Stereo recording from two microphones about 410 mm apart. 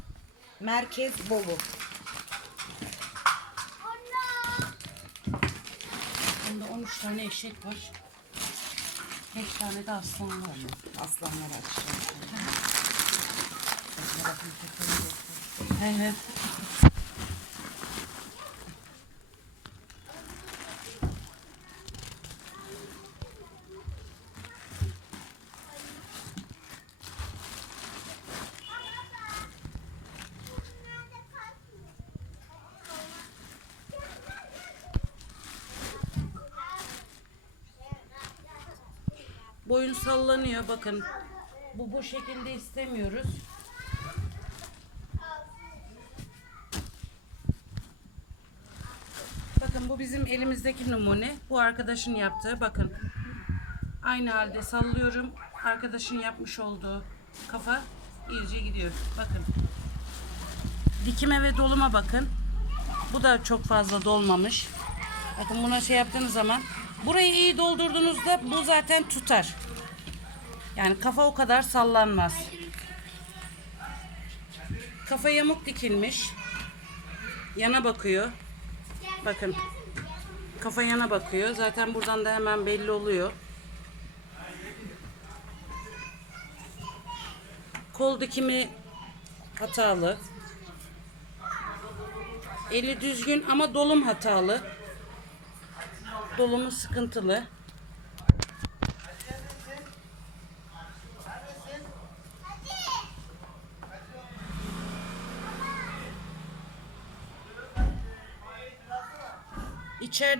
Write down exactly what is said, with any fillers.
Merkez Bolu. Bunda on üç tane eşek var. beş tane de aslan var. Aslanlar açacağım. Evet. Boyun sallanıyor, bakın. Bu bu şekilde istemiyoruz. Bakın bu bizim elimizdeki numune. Bu arkadaşın yaptığı, bakın. Aynı halde sallıyorum. Arkadaşın yapmış olduğu kafa iyice gidiyor. Bakın. Dikime ve doluma bakın. Bu da çok fazla dolmamış. Bakın buna şey yaptığınız zaman, burayı iyi doldurduğunuzda bu zaten tutar. Yani kafa o kadar sallanmaz. Kafa yamuk dikilmiş. Yana bakıyor. Bakın. Kafa yana bakıyor. Zaten buradan da hemen belli oluyor. Kol dikimi hatalı. Eli düzgün ama dolum hatalı. Dolumu sıkıntılı. İçeride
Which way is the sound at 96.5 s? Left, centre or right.
Left.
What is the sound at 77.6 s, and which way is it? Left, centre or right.
Speech, centre.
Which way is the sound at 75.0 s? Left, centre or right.
Left.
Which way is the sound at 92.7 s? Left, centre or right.
Centre.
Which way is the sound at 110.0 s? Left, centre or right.
Left.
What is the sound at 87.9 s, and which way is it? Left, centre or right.
Speech, centre.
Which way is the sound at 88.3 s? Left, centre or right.
Centre.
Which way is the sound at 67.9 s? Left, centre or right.
Centre.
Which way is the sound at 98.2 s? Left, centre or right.
Right.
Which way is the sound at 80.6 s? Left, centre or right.
Centre.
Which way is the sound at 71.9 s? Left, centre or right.
Left.